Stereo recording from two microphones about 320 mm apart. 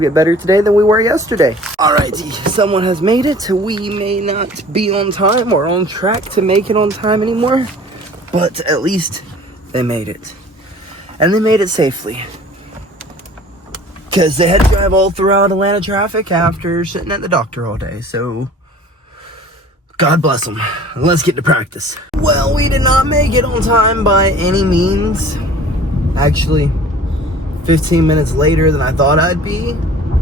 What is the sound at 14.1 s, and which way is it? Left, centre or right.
Speech, centre.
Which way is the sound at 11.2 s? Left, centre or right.
Centre.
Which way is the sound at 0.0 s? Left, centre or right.
Centre.